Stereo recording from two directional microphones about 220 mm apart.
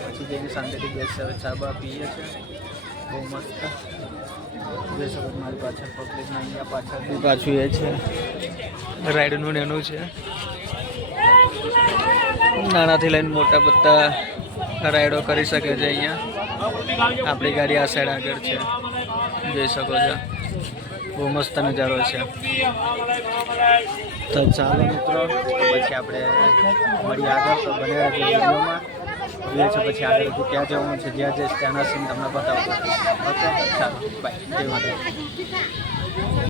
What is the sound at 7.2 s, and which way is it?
Speech, 45° right (ahead or behind).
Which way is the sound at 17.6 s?
5° right (ahead or behind).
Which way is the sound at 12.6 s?
Centre (ahead or behind).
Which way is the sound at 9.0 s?
Centre (ahead or behind).